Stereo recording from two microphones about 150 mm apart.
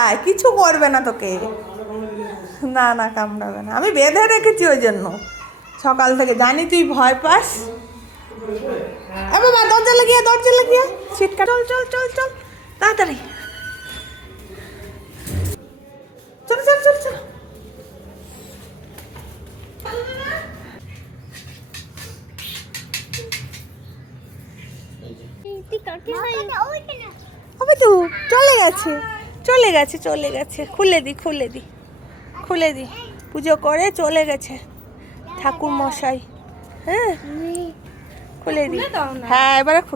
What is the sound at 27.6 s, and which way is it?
A child's voice, 30° left (ahead or behind).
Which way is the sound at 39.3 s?
35° left (ahead or behind).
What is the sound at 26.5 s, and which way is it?
Speech, 20° right (ahead or behind).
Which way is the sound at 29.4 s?
40° left (ahead or behind).